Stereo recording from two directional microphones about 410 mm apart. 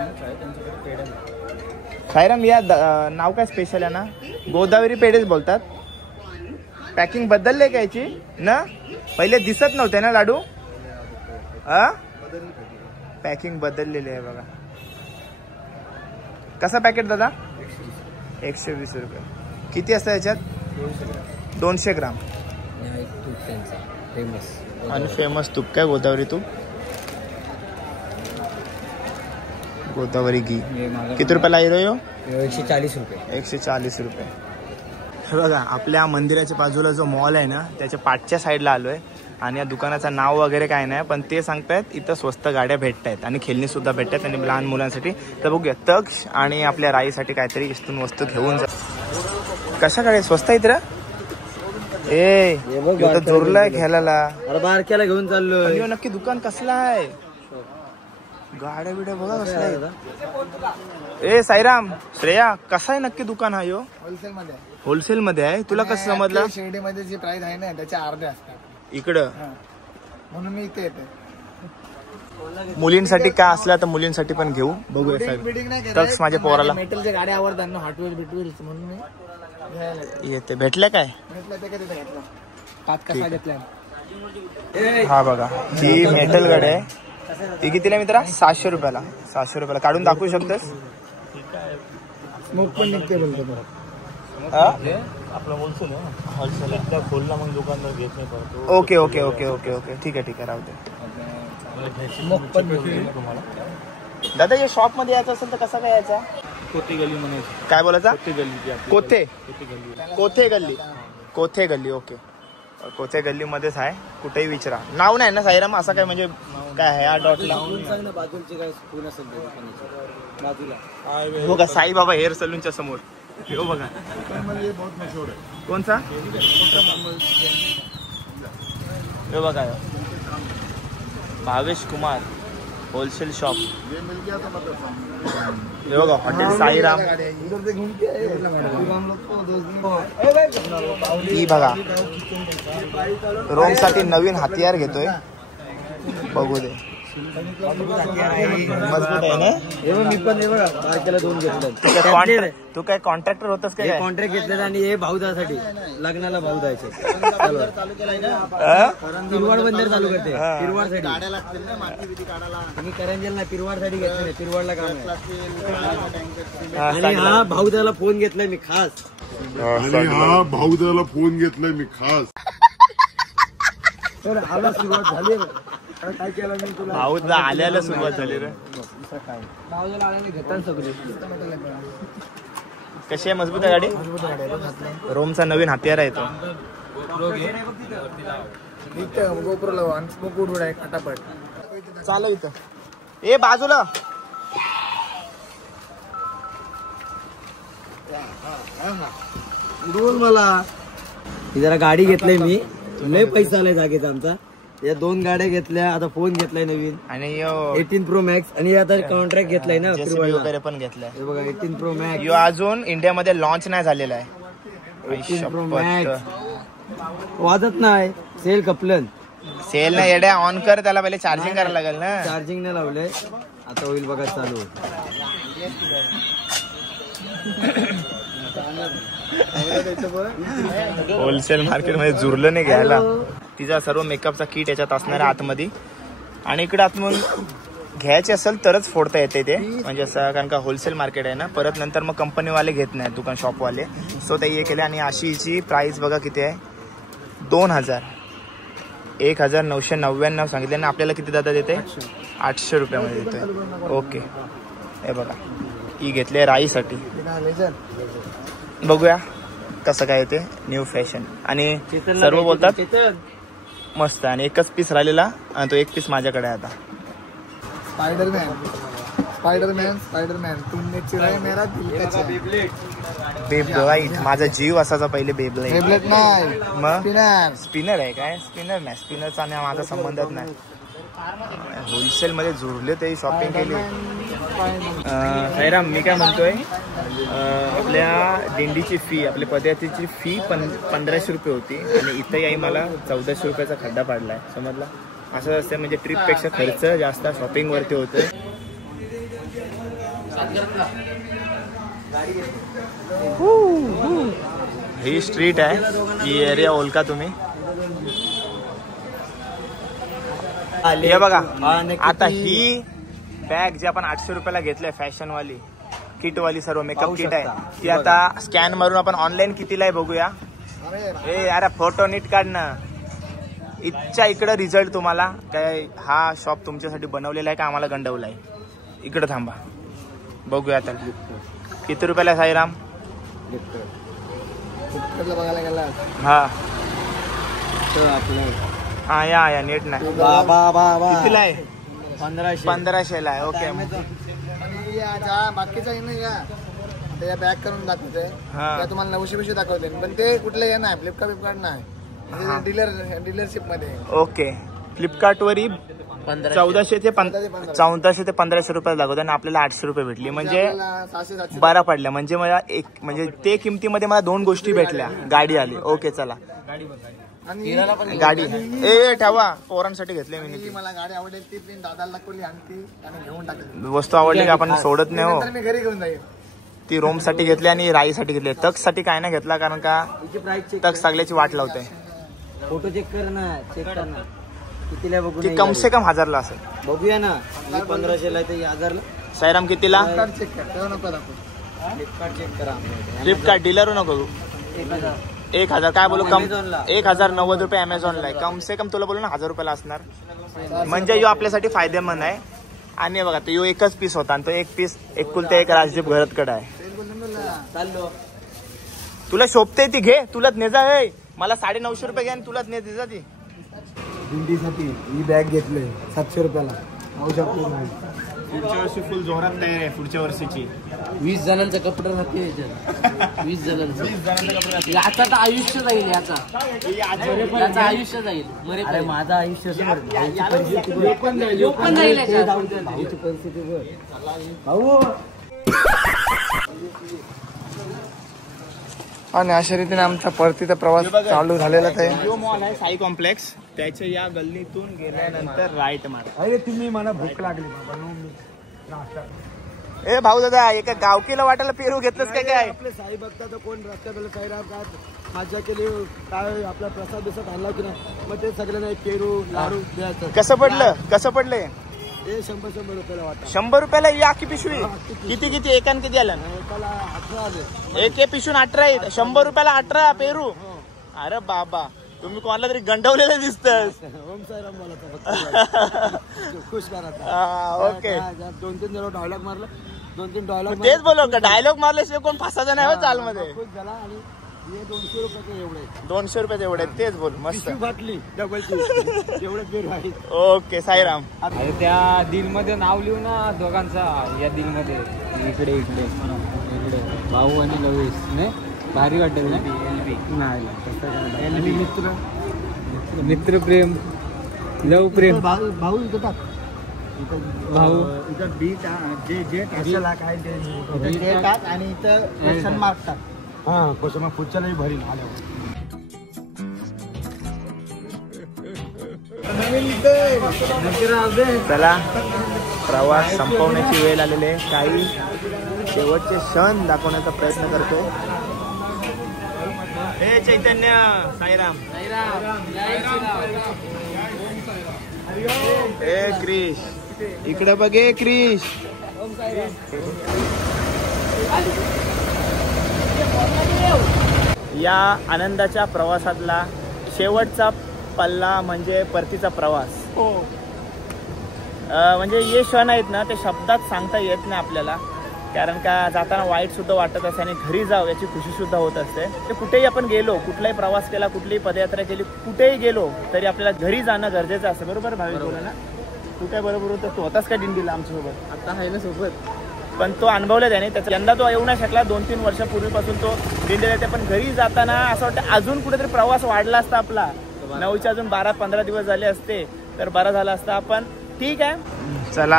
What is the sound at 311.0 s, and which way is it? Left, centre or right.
A man's voice, centre.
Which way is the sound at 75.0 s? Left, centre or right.
Centre.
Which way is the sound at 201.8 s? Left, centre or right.
Centre.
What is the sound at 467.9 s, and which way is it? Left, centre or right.
A man's voice, centre.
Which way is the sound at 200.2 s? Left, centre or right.
Centre.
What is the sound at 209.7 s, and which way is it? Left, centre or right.
Speech, centre.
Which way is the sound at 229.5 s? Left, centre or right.
Centre.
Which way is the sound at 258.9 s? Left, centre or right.
Centre.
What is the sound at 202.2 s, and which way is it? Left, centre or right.
Speech, centre.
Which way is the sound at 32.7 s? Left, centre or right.
Left.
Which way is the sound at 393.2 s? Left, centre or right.
Centre.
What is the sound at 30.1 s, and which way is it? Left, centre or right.
A man's voice, centre.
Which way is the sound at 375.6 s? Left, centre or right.
Centre.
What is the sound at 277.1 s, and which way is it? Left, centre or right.
Speech, centre.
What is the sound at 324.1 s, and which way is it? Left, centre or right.
A man's voice, centre.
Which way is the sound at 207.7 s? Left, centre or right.
Centre.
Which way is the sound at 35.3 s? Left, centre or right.
Centre.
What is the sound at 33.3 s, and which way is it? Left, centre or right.
A man's voice, centre.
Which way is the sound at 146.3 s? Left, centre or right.
Centre.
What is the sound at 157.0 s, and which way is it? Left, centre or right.
A man's voice, centre.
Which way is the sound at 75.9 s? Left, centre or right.
Centre.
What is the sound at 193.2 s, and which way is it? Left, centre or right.
Speech, centre.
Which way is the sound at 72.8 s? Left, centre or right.
Centre.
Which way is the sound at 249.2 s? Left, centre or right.
Centre.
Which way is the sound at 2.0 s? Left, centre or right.
Centre.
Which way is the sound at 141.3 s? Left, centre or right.
Centre.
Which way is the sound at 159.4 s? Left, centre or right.
Right.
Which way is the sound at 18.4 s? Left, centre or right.
Centre.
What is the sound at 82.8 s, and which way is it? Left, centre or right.
Speech, left.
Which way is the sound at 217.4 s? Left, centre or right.
Centre.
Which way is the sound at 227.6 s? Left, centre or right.
Left.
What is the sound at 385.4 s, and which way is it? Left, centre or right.
A man's voice, centre.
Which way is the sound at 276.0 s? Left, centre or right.
Centre.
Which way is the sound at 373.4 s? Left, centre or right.
Centre.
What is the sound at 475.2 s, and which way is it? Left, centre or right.
A man's voice, centre.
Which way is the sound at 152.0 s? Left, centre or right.
Centre.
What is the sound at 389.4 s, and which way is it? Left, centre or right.
A man's voice, centre.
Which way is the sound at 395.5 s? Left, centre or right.
Centre.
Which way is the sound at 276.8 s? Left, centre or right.
Centre.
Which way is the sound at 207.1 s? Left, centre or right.
Centre.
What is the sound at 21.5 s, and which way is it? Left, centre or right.
A man's voice, centre.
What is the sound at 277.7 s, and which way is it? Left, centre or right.
Speech, centre.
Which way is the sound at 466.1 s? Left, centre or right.
Centre.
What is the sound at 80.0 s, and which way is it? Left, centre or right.
A man's voice, centre.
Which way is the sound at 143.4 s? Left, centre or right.
Centre.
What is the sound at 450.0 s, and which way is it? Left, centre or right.
A man's voice, centre.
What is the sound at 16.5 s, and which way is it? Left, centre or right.
A man's voice, centre.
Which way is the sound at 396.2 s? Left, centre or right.
Centre.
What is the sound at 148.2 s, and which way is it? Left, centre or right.
A man's voice, centre.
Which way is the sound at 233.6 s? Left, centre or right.
Centre.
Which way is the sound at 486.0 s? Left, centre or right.
Centre.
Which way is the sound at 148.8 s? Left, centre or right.
Centre.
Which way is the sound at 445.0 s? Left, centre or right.
Left.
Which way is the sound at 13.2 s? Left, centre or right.
Centre.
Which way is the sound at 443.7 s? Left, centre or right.
Centre.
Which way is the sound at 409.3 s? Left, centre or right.
Centre.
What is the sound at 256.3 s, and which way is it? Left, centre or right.
Speech, centre.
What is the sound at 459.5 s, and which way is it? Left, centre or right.
Speech, centre.